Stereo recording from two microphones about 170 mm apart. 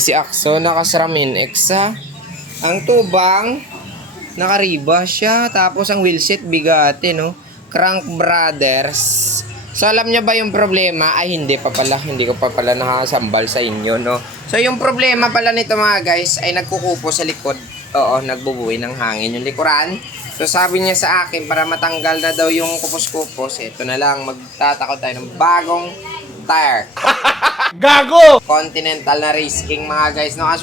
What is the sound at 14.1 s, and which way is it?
A man's voice, centre (ahead or behind).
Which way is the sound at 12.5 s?
20° right (ahead or behind).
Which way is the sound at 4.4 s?
55° right (ahead or behind).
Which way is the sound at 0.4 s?
30° right (ahead or behind).